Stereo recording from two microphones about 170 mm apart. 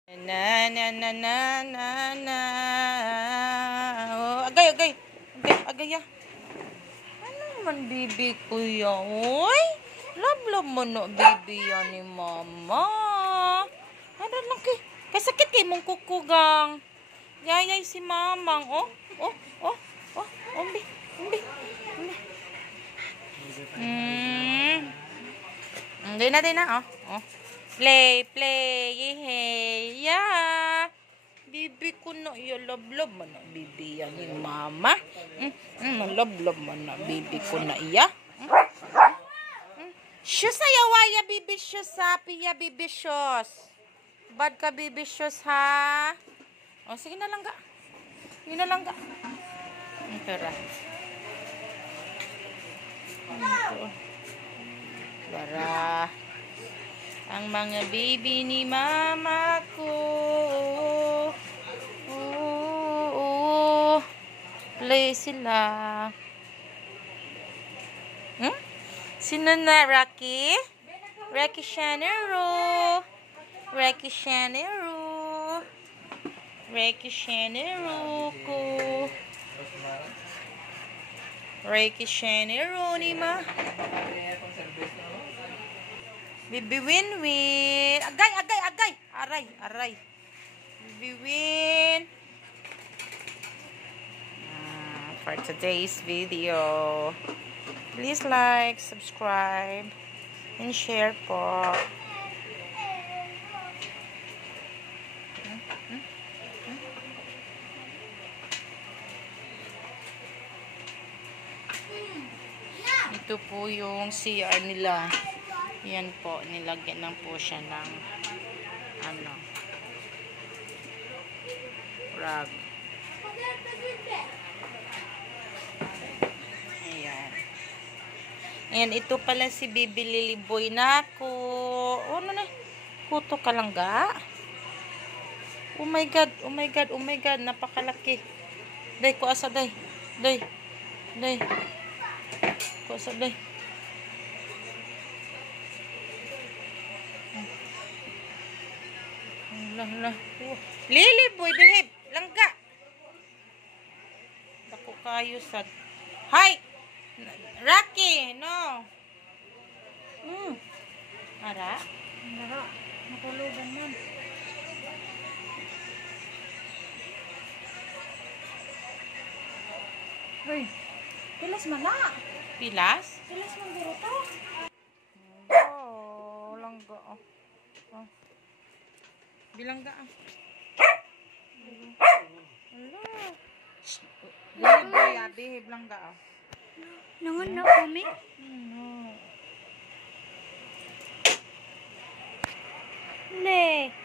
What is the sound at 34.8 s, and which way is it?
Speech, 30° right (ahead or behind).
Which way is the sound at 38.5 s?
Centre (ahead or behind).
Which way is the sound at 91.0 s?
Centre (ahead or behind).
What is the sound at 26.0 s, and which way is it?
Speech, 5° right (ahead or behind).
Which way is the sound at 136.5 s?
15° right (ahead or behind).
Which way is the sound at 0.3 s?
Centre (ahead or behind).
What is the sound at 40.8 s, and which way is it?
Speech, 30° right (ahead or behind).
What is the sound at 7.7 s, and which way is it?
A child's voice, 10° right (ahead or behind).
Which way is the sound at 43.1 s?
10° right (ahead or behind).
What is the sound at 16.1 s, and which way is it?
A woman's voice, 5° right (ahead or behind).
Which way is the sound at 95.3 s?
Centre (ahead or behind).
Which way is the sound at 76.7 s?
5° right (ahead or behind).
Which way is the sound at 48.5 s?
15° right (ahead or behind).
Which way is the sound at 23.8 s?
5° right (ahead or behind).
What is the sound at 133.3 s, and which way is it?
Speech, centre (ahead or behind).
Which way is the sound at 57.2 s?
5° left (ahead or behind).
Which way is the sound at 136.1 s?
5° left (ahead or behind).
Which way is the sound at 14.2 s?
15° right (ahead or behind).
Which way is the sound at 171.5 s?
25° right (ahead or behind).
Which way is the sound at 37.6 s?
30° right (ahead or behind).